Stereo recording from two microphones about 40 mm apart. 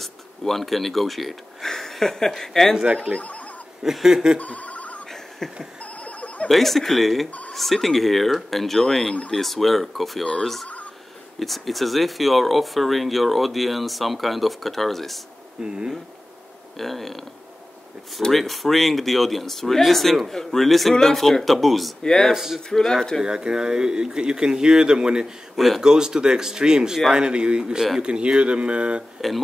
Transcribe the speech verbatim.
one can negotiate. And exactly. Basically, sitting here, enjoying this work of yours, it's, it's as if you are offering your audience some kind of catharsis. Mm-hmm. Yeah, yeah. It's Free, freeing the audience, releasing, yeah, releasing them laughter. from taboos. Yes, yes through exactly. laughter. I can, I, you can hear them when it, when yeah. it goes to the extremes. Yeah. Finally, you, you, yeah. you can hear them. Uh, and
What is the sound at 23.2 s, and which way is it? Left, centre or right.
Speech, centre.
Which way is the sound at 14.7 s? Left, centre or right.
Centre.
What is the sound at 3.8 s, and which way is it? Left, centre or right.
Chuckle, centre.